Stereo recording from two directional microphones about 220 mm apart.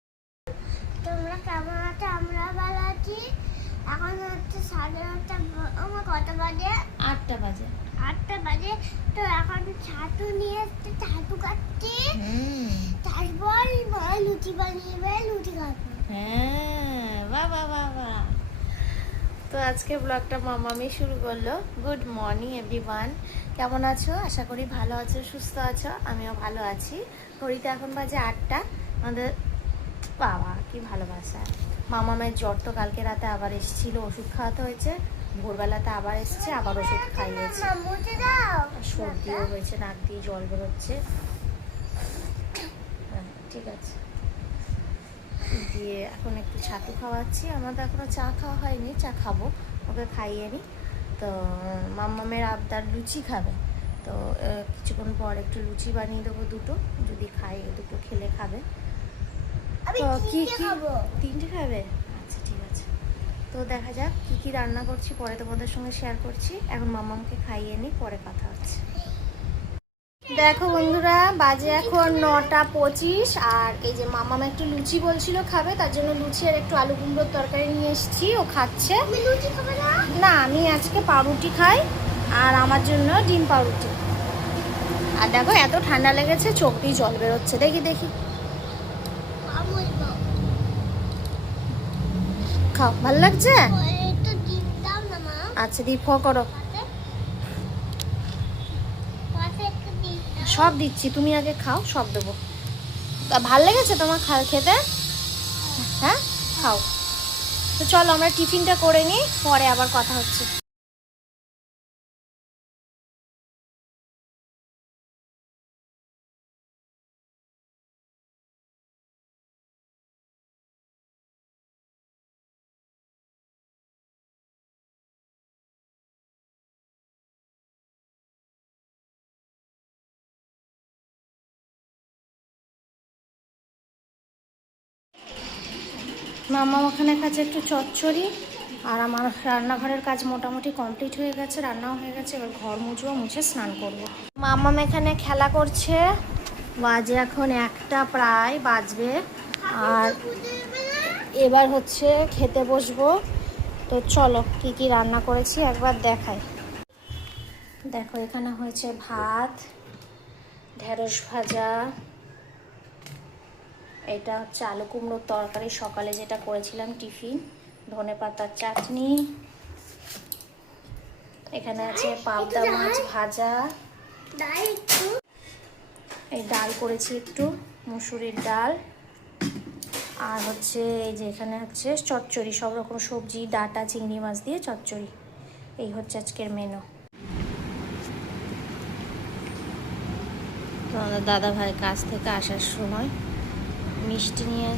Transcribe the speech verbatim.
তোমরা কেমন আছো? আমরা ভালো আছি। এখন হচ্ছে সাড়ে নটা, আমার কটা বাজে? আটটা বাজে। আটটা বাজে তো এখন ছাতু নিয়ে এসছে, ছাতু খাচ্ছি। তারপর মা লুচি বানিয়ে লুচি খাবো। হ্যাঁ, বাহ বাহ বাহ বাহ। তো আজকে ব্লগটা মামামি শুরু করলো। গুড মর্নিং এভরিওয়ান, কেমন আছো? আশা করি ভালো আছো, সুস্থ আছো। আমিও ভালো আছি। ঘড়িতে এখন বাজে আটটা। আমাদের বাবা কি ভালোবাসা। মামামের জ্বর তো কালকে রাতে আবার এসেছিল, ওষুধ খাওয়াতে হয়েছে। ভোরবেলাতে আবার এসছে, আবার ওষুধ খাইয়েছে। সর্দিও হয়েছে, নাক দিয়ে জল বেরোচ্ছে। ঠিক আছে, দিয়ে এখন একটু ছাতু খাওয়াচ্ছি। আমাদের এখনো চা খাওয়া হয়নি, চা খাবো, ওকে খাইয়ে নি। তো মাম্মামের আবদার লুচি খাবে, তো কিছুক্ষণ পর একটু লুচি বানিয়ে দেবো দুটো, যদি খাই দুটো খেলে খাবে। তো কি কি তিনটে খাবে? আচ্ছা ঠিক আছে। তো দেখা যাক কি কি রান্না করছি, পরে তোমাদের সঙ্গে শেয়ার করছি। এখন মাম্মামকে খাইয়ে নি, পরে কথা হচ্ছে। দেখো বন্ধুরা, বাজে এখন নটা পঁচিশ। আর এই যে মামামা একটু লুচি বলছিল খাবে, তার জন্য লুচি আর একটু আলু কুমড়োর তরকারি নিয়ে এসেছি, ও খাচ্ছে। না, আমি আজকে পাউরুটি খাই, আর আমার জন্য ডিম পাউরুটি। আর দেখো এত ঠান্ডা লেগেছে, চোখ দিয়ে জল বেরোচ্ছে। দেখি দেখি, খাও, ভালো লাগছে? আচ্ছা দি, ফ করো। সব দিচ্ছি, তুমি আগে খাও, সব দেবো। ভাল লেগেছে তোমার খা খেতে? হ্যাঁ, খাও। তো চলো আমরা টিফিনটা করে নিই, পরে আবার কথা হচ্ছে। মামা ওখানে খাচ্ছে একটু চচ্চড়ি। আর আমার রান্নাঘরের কাজ মোটামুটি কমপ্লিট হয়ে গেছে, রান্নাও হয়ে গেছে। এবার ঘর মুছবো, মুছে স্নান করবো। মামাম এখানে খেলা করছে। বাজে এখন একটা প্রায় বাজবে। আর এবার হচ্ছে খেতে বসবো। তো চলো কি কি রান্না করেছি একবার দেখাই। দেখো এখানে হয়েছে ভাত, ঢেঁড়স ভাজা, এটা হচ্ছে আলু কুমড়োর তরকারি, সকালে যেটা করেছিলাম টিফিন, ধনে পাতার চাটনি, এখানে আছে পাবদা মাছ ভাজা, এই ডাল করেছি একটু মুসুরির ডাল, আর হচ্ছে এই যে এখানে হচ্ছে চচ্চড়ি, সব রকম সবজি, ডাঁটা, চিংড়ি মাছ দিয়ে চচ্চড়ি। এই হচ্ছে আজকের মেনু। তো আমাদের দাদা ভাই কাজ থেকে আসার সময় মিষ্টি নিয়ে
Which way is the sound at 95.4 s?
10° left (ahead or behind).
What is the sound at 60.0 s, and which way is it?
A woman's voice, 10° left (ahead or behind).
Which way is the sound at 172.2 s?
10° right (ahead or behind).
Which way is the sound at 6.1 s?
10° left (ahead or behind).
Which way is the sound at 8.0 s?
5° left (ahead or behind).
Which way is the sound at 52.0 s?
10° left (ahead or behind).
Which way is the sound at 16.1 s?
30° left (ahead or behind).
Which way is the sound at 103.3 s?
Centre (ahead or behind).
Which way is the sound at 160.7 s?
10° right (ahead or behind).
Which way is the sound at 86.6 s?
10° left (ahead or behind).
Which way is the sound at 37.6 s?
5° right (ahead or behind).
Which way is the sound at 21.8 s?
5° left (ahead or behind).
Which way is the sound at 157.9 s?
15° left (ahead or behind).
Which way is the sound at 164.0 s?
10° right (ahead or behind).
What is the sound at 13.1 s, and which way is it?
A child's voice, 20° left (ahead or behind).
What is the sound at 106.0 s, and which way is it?
Speech, centre (ahead or behind).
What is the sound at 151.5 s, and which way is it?
A woman's voice, 20° left (ahead or behind).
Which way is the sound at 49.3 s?
15° left (ahead or behind).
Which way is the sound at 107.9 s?
5° right (ahead or behind).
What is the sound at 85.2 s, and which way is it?
Speech, centre (ahead or behind).